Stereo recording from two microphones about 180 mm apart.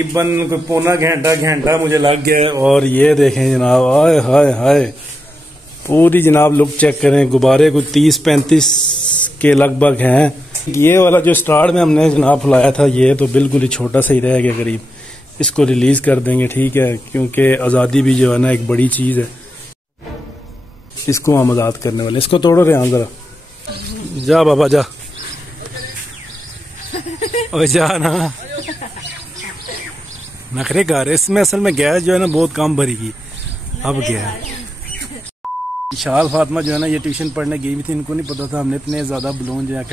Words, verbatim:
तकरीबन पौना घंटा घंटा मुझे लग गया और ये देखें जनाब, हाय हाय हाय पूरी जनाब लुक चेक करें। गुब्बारे कोई तीस पैंतीस के लगभग हैं। ये वाला जो स्टार्ट में हमने जनाब फुलाया था ये तो बिल्कुल ही छोटा सा ही रह गया करीब, इसको रिलीज कर देंगे, ठीक है, क्योंकि आज़ादी भी जो है ना एक बड़ी चीज़ है, इसको हम आज़ाद करने वाले। इसको तोड़ो रे जरा, जा बाबा जा, और जा ना नखरे गा रहे। इसमें असल में गैस जो है ना बहुत कम भरेगी। अब गया शाल फातिमा जो है ना ये ट्यूशन पढ़ने गई भी थी, इनको नहीं पता था हमने इतने ज्यादा बलून जो है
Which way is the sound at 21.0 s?
15° left (ahead or behind).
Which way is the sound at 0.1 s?
15° right (ahead or behind).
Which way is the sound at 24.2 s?
Centre (ahead or behind).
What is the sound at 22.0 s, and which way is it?
Speech, 30° left (ahead or behind).